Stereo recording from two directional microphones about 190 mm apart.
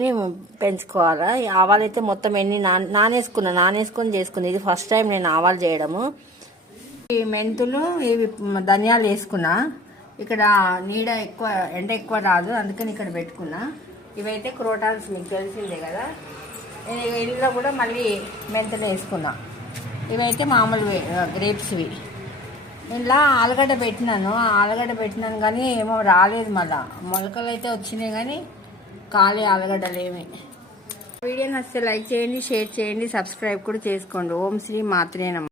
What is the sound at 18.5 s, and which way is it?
A woman's voice, 15° left (ahead or behind).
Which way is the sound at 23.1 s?
20° left (ahead or behind).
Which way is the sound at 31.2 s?
15° left (ahead or behind).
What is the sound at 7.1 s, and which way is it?
A woman's voice, 15° left (ahead or behind).